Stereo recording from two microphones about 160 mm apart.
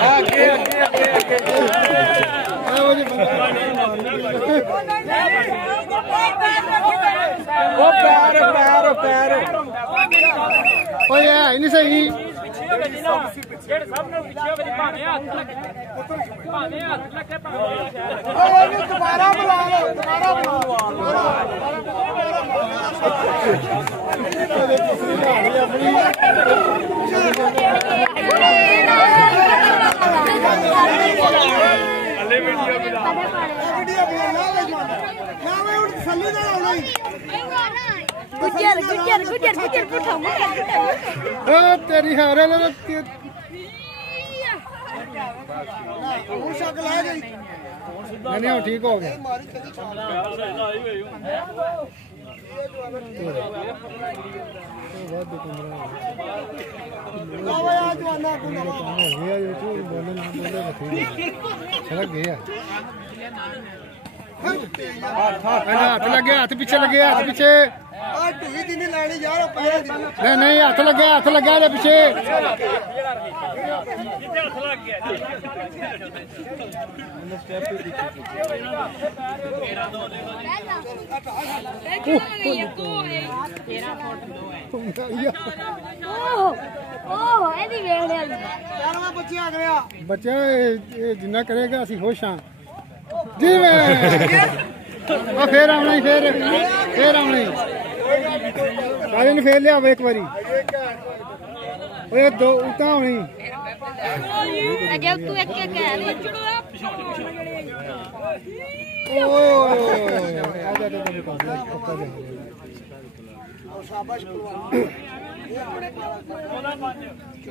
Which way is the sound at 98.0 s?
55° left (ahead or behind).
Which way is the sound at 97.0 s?
30° right (ahead or behind).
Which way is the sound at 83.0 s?
60° left (ahead or behind).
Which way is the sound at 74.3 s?
30° left (ahead or behind).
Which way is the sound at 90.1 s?
50° right (ahead or behind).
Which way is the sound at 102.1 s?
60° right (ahead or behind).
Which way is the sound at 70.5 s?
30° right (ahead or behind).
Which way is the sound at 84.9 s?
55° right (ahead or behind).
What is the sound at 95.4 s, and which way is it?
A man's voice, 5° left (ahead or behind).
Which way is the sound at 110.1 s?
45° right (ahead or behind).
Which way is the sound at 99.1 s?
55° right (ahead or behind).